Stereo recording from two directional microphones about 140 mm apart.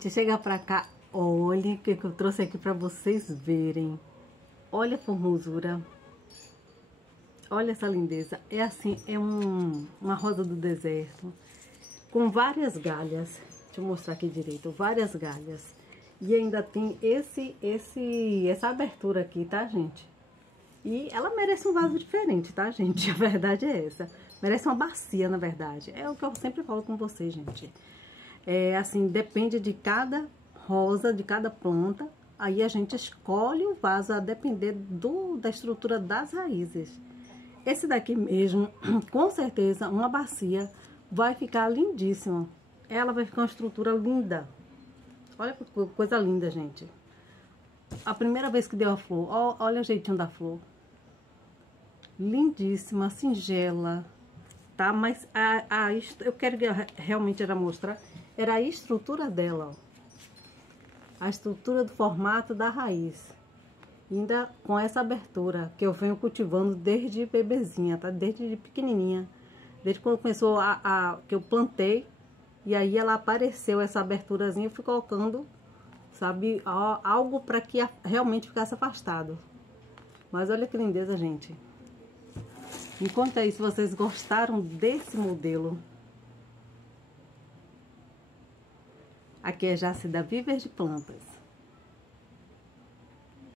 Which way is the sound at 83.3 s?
25° right (ahead or behind).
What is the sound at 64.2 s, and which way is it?
Speech, 20° right (ahead or behind).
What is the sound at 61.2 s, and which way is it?
Speech, 20° right (ahead or behind).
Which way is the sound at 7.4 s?
20° right (ahead or behind).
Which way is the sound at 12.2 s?
15° right (ahead or behind).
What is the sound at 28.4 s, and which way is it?
Speech, 20° right (ahead or behind).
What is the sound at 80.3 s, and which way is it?
Speech, 20° right (ahead or behind).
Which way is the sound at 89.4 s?
25° right (ahead or behind).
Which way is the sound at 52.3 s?
20° right (ahead or behind).